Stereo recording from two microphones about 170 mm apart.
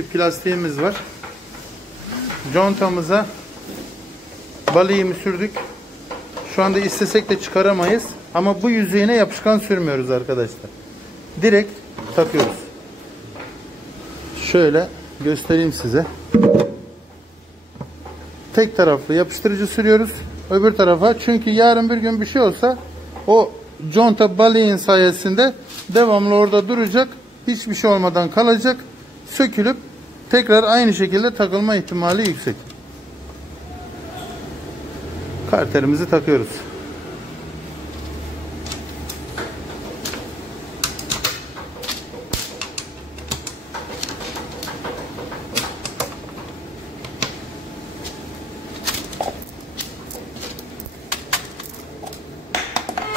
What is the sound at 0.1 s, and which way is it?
Speech, 15° right (ahead or behind).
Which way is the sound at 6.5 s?
5° right (ahead or behind).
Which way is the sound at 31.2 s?
25° right (ahead or behind).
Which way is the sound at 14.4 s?
30° right (ahead or behind).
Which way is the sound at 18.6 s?
20° right (ahead or behind).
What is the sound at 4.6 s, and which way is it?
A man's voice, 5° right (ahead or behind).